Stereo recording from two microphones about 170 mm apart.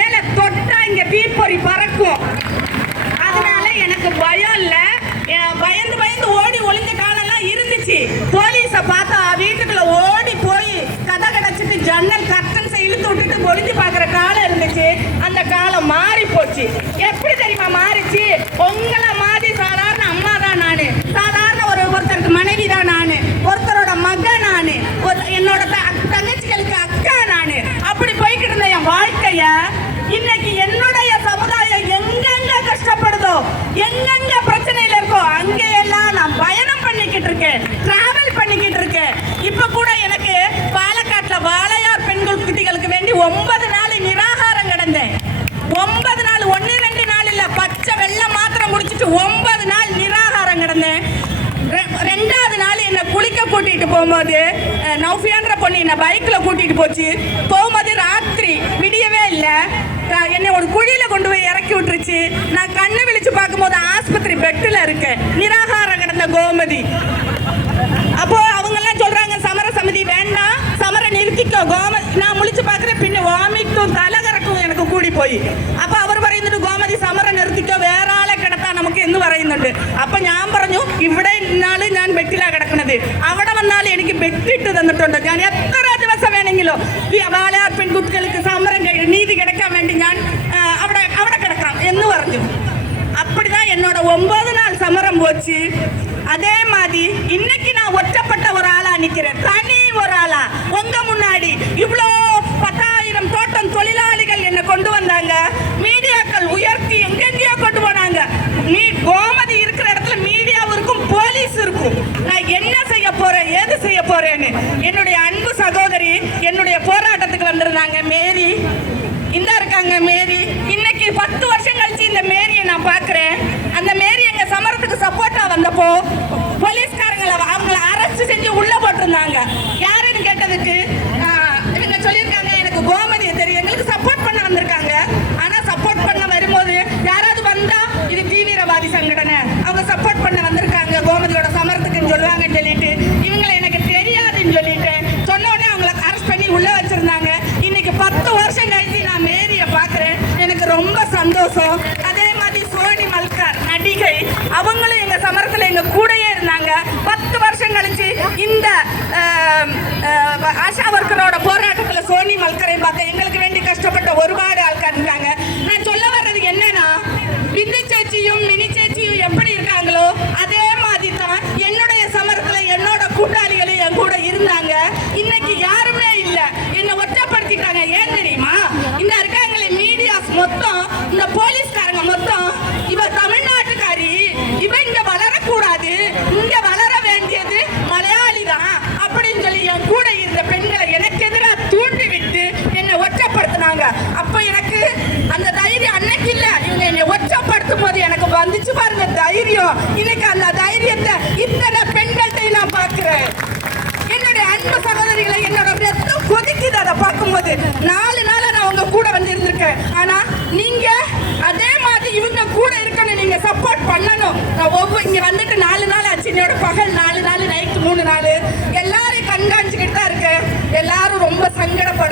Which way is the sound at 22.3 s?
Centre (ahead or behind).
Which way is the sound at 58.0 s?
30° left (ahead or behind).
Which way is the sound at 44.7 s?
25° left (ahead or behind).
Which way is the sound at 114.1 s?
40° left (ahead or behind).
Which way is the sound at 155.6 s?
15° right (ahead or behind).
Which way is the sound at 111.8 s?
45° left (ahead or behind).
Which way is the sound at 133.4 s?
20° left (ahead or behind).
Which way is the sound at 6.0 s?
40° left (ahead or behind).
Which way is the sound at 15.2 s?
40° left (ahead or behind).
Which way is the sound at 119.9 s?
30° left (ahead or behind).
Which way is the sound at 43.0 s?
20° left (ahead or behind).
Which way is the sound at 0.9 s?
55° left (ahead or behind).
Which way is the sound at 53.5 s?
15° left (ahead or behind).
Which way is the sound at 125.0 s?
30° left (ahead or behind).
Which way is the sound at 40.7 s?
30° left (ahead or behind).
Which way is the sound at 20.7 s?
5° right (ahead or behind).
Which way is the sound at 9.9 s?
15° left (ahead or behind).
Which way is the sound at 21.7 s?
10° left (ahead or behind).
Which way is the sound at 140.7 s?
20° left (ahead or behind).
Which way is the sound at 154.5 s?
15° right (ahead or behind).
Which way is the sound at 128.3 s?
30° left (ahead or behind).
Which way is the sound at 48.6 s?
25° left (ahead or behind).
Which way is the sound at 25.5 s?
15° left (ahead or behind).